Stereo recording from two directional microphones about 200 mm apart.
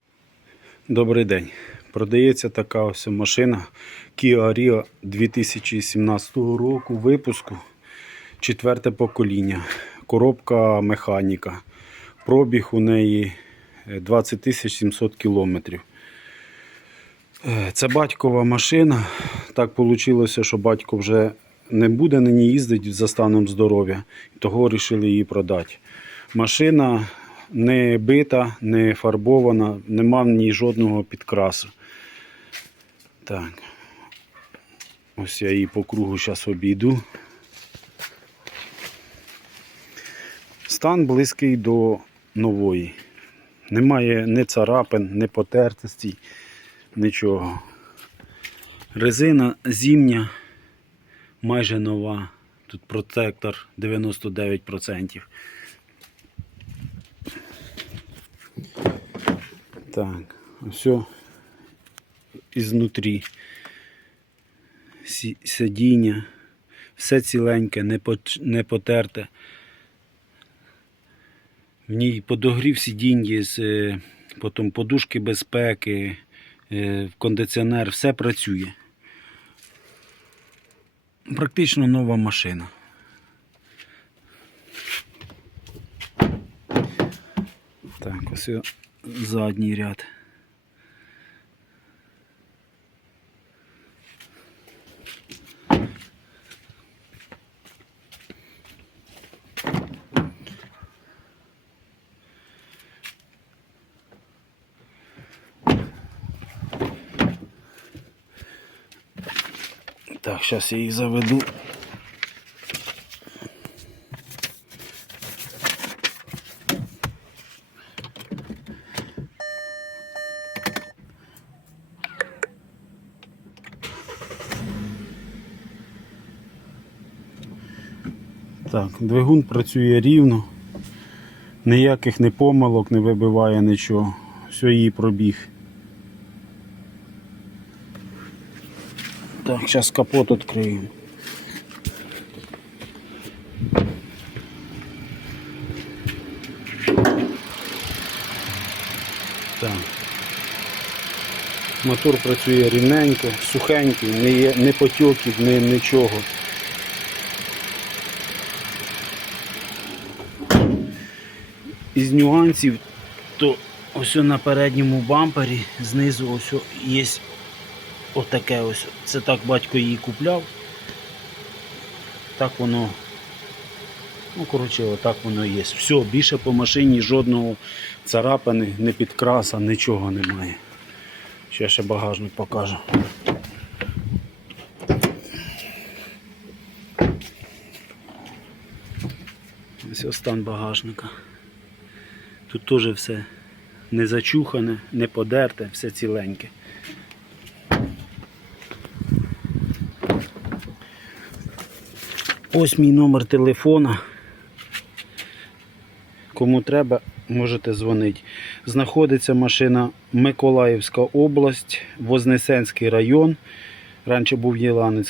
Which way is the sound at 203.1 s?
5° right (ahead or behind).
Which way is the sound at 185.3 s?
40° left (ahead or behind).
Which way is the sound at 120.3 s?
20° right (ahead or behind).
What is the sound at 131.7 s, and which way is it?
Speech, 5° right (ahead or behind).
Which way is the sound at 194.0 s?
10° left (ahead or behind).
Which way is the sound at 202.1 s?
25° left (ahead or behind).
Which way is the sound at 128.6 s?
Centre (ahead or behind).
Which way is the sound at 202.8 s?
15° left (ahead or behind).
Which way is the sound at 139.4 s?
10° left (ahead or behind).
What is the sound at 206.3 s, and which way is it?
Speech, 5° right (ahead or behind).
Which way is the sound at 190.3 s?
Centre (ahead or behind).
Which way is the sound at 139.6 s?
20° left (ahead or behind).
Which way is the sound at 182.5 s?
20° left (ahead or behind).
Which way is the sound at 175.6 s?
25° left (ahead or behind).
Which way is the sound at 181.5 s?
10° left (ahead or behind).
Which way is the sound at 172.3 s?
10° left (ahead or behind).